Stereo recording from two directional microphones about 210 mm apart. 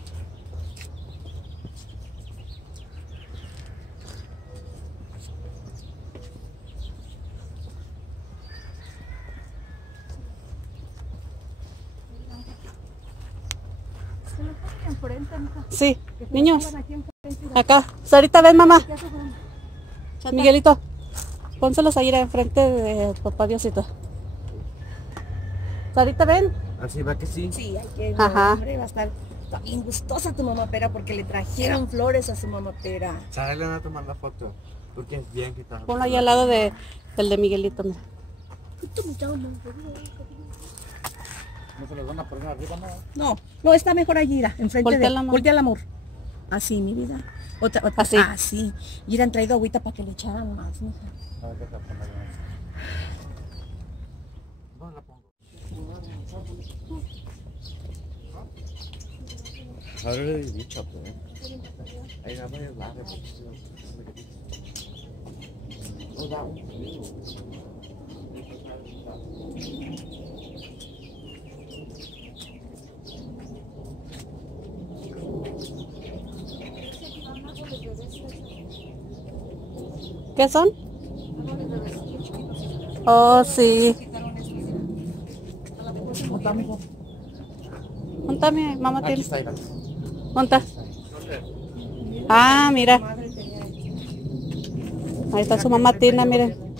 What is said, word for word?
Sí, niños, acá. Sarita, ven, mamá. Miguelito, pónselos ahí enfrente de papá Diosito. Sarita, ven. Así va que sí. Sí, hay que no, hombre, va a estar bien gustosa tu mamá pera porque le trajeron flores a su mamá pera. Sara le van a tomar la foto porque es bien que está. Ponlo ahí al lado de, del de Miguelito, mira. ¿No se los van a poner arriba, no? No, no, está mejor allí, mira, enfrente voltea de... El amor. Voltea el amor. Así, mi vida. Otra, otra. Así. Así. Y han traído agüita para que le echaran más, mija. A ver qué tal, no la pongo. Ahora le he dicho, pues. Ahí la voy a hablar de posición. No da un frío. ¿Qué son? Oh, sí. Montame, mamá tiene. Monta. Ah, mira. Ahí está su mamá Tina, miren.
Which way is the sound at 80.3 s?
15° right (ahead or behind).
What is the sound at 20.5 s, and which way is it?
Speech, 20° right (ahead or behind).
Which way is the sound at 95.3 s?
15° left (ahead or behind).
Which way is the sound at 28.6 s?
60° left (ahead or behind).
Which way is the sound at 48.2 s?
55° left (ahead or behind).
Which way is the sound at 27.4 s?
50° left (ahead or behind).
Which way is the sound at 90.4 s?
10° right (ahead or behind).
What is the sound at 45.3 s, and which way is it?
A woman's voice, 55° left (ahead or behind).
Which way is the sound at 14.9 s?
20° right (ahead or behind).